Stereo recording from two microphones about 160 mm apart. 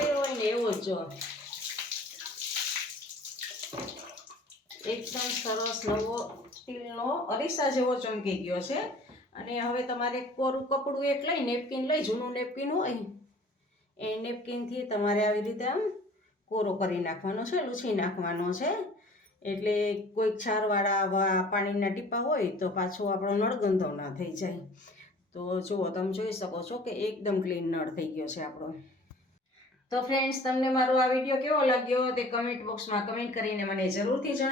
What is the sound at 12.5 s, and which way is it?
Speech, 50° left (ahead or behind).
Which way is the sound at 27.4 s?
60° left (ahead or behind).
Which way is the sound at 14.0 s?
40° left (ahead or behind).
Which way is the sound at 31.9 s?
45° left (ahead or behind).